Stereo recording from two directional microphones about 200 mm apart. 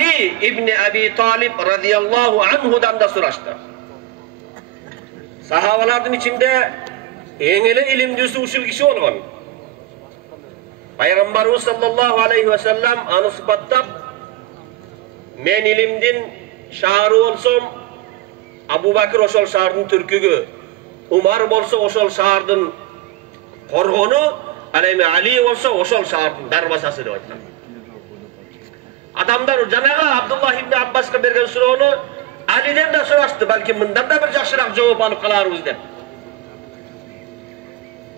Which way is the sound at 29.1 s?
35° right (ahead or behind).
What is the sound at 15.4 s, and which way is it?
A man's voice, 55° right (ahead or behind).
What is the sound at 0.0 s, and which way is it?
A man's voice, 40° right (ahead or behind).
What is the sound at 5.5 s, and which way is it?
A man's voice, 50° right (ahead or behind).